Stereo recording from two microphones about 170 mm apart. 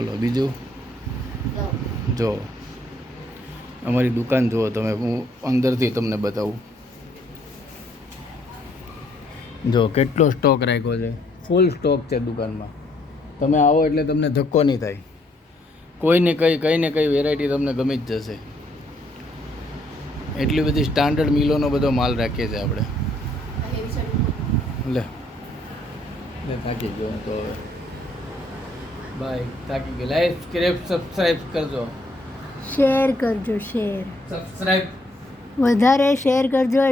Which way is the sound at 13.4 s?
45° left (ahead or behind).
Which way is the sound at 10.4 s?
75° left (ahead or behind).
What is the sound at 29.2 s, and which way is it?
Speech, centre (ahead or behind).